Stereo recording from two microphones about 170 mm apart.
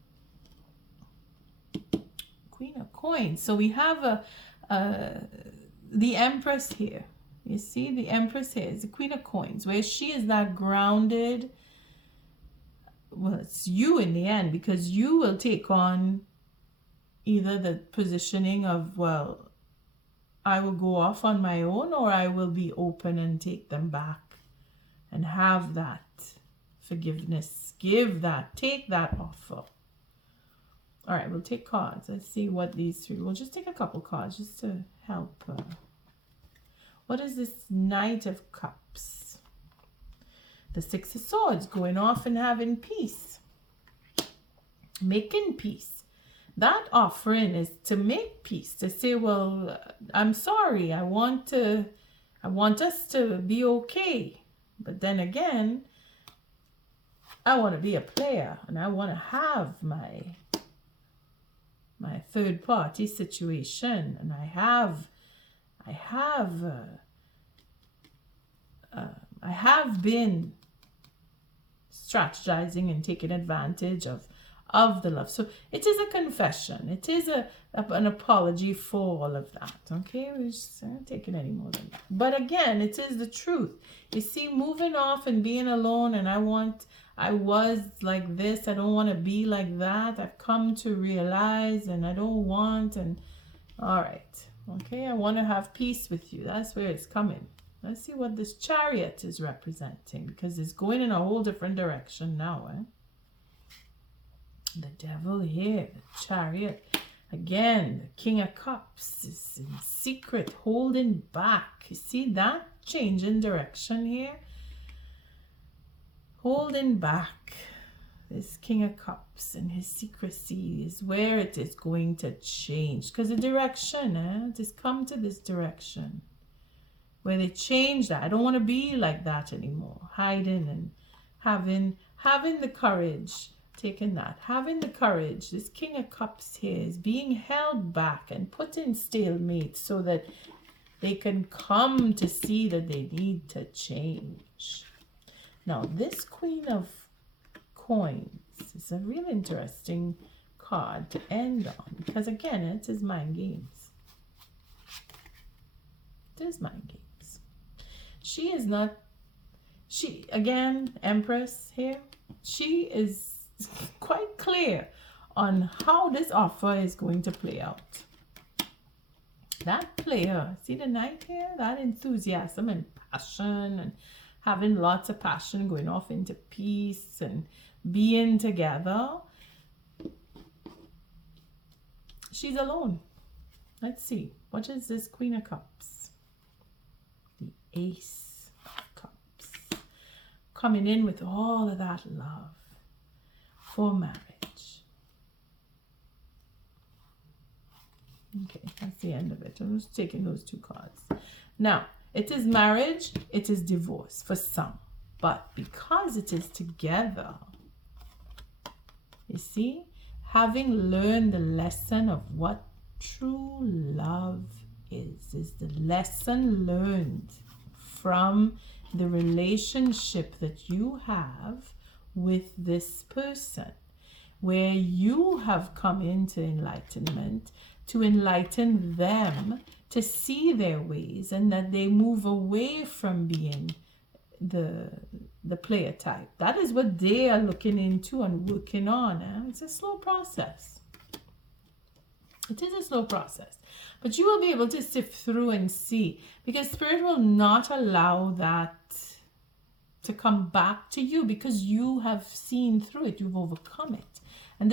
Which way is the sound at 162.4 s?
30° left (ahead or behind).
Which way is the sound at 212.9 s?
30° left (ahead or behind).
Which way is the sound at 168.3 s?
20° right (ahead or behind).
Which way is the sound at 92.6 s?
30° left (ahead or behind).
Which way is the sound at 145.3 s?
30° left (ahead or behind).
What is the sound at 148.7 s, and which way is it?
Speech, 30° left (ahead or behind).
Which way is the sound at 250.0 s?
35° left (ahead or behind).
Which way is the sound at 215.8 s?
30° left (ahead or behind).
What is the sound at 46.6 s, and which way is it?
Speech, 30° left (ahead or behind).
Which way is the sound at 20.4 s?
35° left (ahead or behind).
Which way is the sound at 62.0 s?
30° left (ahead or behind).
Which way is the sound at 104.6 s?
30° left (ahead or behind).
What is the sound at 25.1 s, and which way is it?
Speech, 35° left (ahead or behind).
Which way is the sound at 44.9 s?
30° left (ahead or behind).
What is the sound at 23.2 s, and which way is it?
Speech, 35° left (ahead or behind).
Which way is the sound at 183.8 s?
30° left (ahead or behind).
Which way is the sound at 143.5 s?
30° left (ahead or behind).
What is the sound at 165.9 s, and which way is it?
Speech, 30° left (ahead or behind).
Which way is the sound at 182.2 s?
35° left (ahead or behind).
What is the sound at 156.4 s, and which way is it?
A woman's voice, 30° left (ahead or behind).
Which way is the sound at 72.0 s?
30° left (ahead or behind).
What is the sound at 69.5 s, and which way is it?
Speech, 30° left (ahead or behind).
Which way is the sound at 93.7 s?
25° left (ahead or behind).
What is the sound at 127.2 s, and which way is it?
Speech, 35° left (ahead or behind).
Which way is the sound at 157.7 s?
30° left (ahead or behind).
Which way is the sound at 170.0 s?
35° left (ahead or behind).